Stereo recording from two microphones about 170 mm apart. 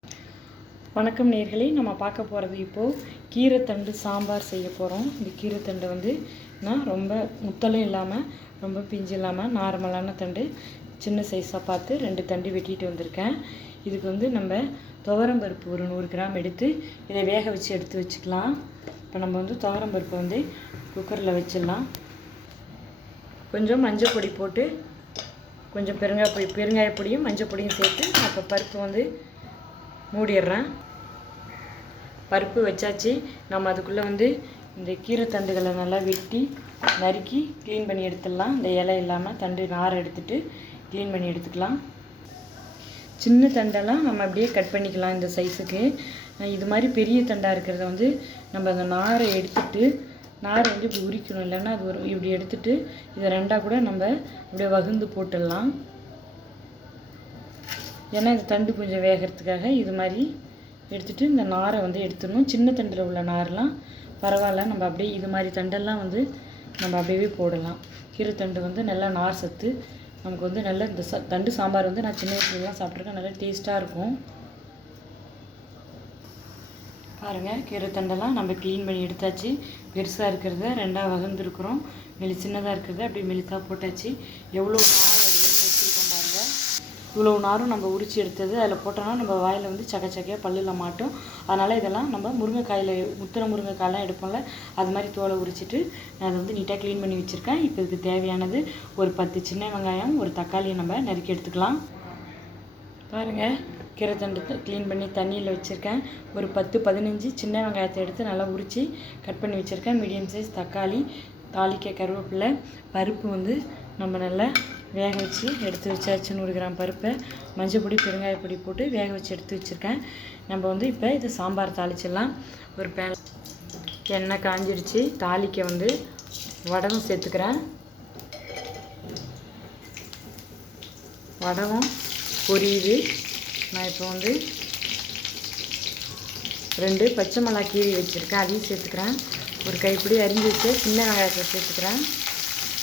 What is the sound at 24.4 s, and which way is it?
A woman's voice, 15° left (ahead or behind).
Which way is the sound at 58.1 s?
30° right (ahead or behind).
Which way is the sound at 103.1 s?
5° left (ahead or behind).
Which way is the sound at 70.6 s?
30° right (ahead or behind).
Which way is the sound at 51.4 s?
30° right (ahead or behind).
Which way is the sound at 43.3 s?
25° right (ahead or behind).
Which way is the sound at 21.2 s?
15° left (ahead or behind).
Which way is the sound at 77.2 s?
5° left (ahead or behind).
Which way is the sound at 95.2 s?
5° left (ahead or behind).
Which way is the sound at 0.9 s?
5° left (ahead or behind).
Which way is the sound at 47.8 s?
30° right (ahead or behind).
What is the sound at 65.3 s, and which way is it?
A woman's voice, 20° right (ahead or behind).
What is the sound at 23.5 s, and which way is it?
Speech, 5° left (ahead or behind).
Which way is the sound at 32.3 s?
Centre (ahead or behind).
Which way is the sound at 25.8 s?
10° left (ahead or behind).